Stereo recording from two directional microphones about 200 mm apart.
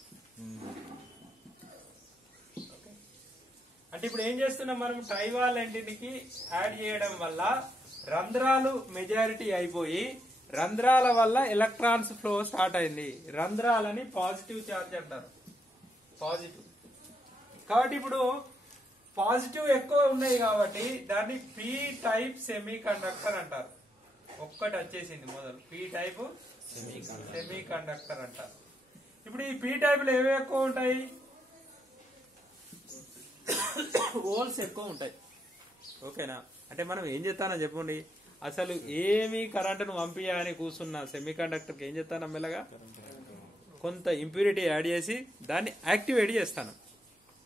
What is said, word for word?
అంటే ఇప్పుడు ఏం చేస్తున్నాం మనం, ట్రైవాల్ యాంటీనాకి యాడ్ చేయడం వల్ల రంధ్రాలు మెజారిటీ అయిపోయి రంధ్రాల వల్ల ఎలక్ట్రాన్స్ ఫ్లో స్టార్ట్ అయింది. రంధ్రాలని పాజిటివ్ చార్జ్ అంటారు, పాజిటివ్. కాబట్టి ఇప్పుడు పాజిటివ్ ఎక్కువ ఉన్నాయి కాబట్టి దాన్ని పీ టైప్ సెమీ కండక్టర్ అంటారు. ఒక్కటి వచ్చేసింది మొదలు, పీ టైప్ సెమీ కండక్టర్ అంటారు. ఇప్పుడు ఈ పీ టైప్ లో ఏవి ఎక్కువ ఉంటాయి, హోల్స్ ఎక్కువ ఉంటాయి. ఓకేనా? అంటే మనం ఏం చేస్తానో చెప్పండి, అసలు ఏమి కరెంటును పంపించాలని కూర్చున్న సెమీ కండక్టర్కి ఏం చేస్తాను, మెల్లగా కొంత ఇంప్యూరిటీ యాడ్ చేసి దాన్ని యాక్టివేట్ చేస్తాను.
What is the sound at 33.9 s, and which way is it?
Speech, 15° right (ahead or behind).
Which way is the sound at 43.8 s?
Centre (ahead or behind).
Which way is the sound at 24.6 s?
5° right (ahead or behind).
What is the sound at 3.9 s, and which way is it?
A man's voice, 5° right (ahead or behind).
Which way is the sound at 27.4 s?
10° right (ahead or behind).